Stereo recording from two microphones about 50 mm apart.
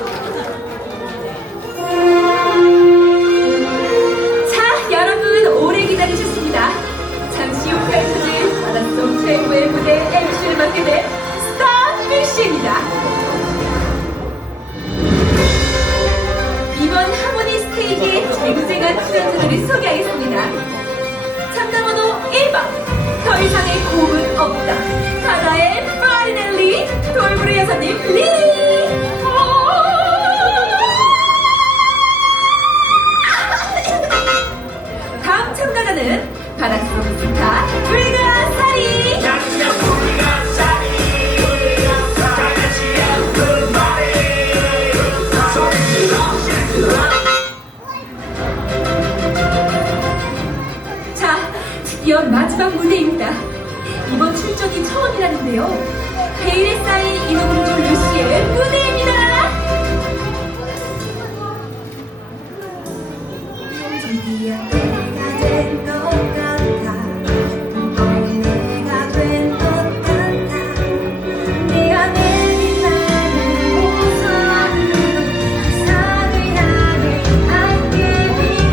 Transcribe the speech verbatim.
자, 여러분 오래 기다리셨습니다. 잠시 후 펼쳐질 바닷속 최고의 무대 엠시를 맡게 될 스타피쉬입니다. 이번 하모니 스테이지의 쟁쟁한 출연자들을 소개하겠습니다. 참가번호 일 번, 더 이상의 고음은 없다. 바다의 파리넬리, 돌부르 여사님 리리. 다음 참가자는 바닷속 스타 불가사리. 자, 드디어 마지막 무대입니다. 이번 출전이 처음이라는데요. 베일에 쌓인 인어공주 루시의 무대입니다. 드디어 내가 된 것 같아. 넌 내가 된 것 같아. 내 안에 빛나는 보석, 세상을 향해 함께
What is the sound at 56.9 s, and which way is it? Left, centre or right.
Music, right.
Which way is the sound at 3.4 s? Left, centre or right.
Right.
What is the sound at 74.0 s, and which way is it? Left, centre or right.
Music, right.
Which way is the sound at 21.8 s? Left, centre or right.
Right.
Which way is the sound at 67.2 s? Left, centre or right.
Right.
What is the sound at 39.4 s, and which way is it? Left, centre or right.
Music, right.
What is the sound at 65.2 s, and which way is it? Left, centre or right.
Music, right.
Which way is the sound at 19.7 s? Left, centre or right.
Right.